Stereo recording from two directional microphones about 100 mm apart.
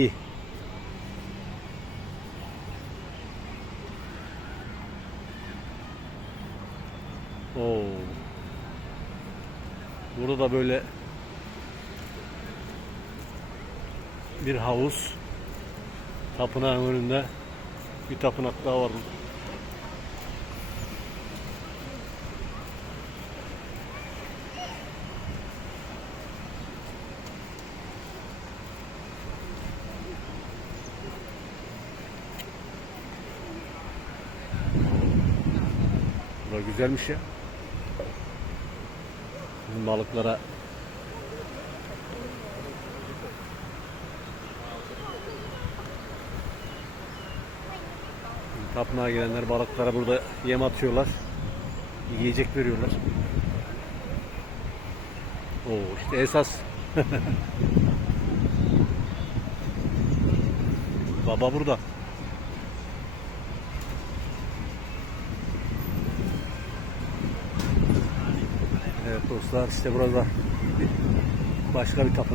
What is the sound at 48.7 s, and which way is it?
Speech, 10° right (ahead or behind).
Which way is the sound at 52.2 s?
25° right (ahead or behind).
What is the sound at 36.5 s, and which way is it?
Speech, 15° right (ahead or behind).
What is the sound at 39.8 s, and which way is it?
Speech, 45° right (ahead or behind).